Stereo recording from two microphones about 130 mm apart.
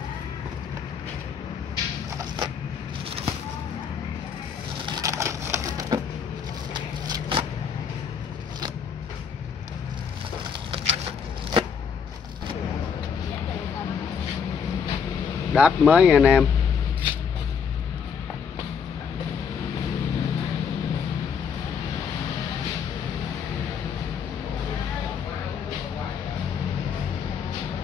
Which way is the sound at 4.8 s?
30° right (ahead or behind).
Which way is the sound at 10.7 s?
45° right (ahead or behind).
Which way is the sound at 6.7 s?
40° right (ahead or behind).